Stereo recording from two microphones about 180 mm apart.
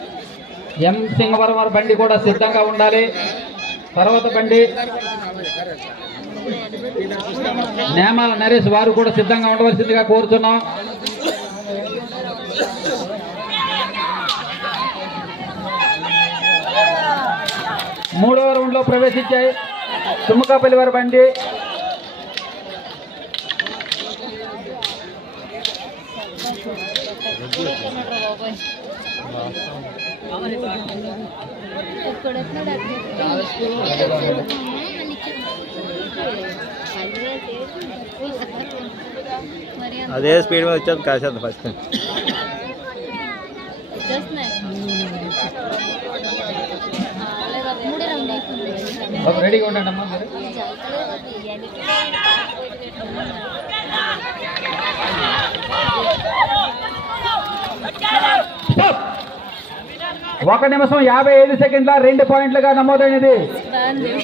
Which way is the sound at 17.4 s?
5° left (ahead or behind).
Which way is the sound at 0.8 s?
40° left (ahead or behind).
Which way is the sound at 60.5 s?
20° left (ahead or behind).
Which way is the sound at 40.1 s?
15° left (ahead or behind).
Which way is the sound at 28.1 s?
45° right (ahead or behind).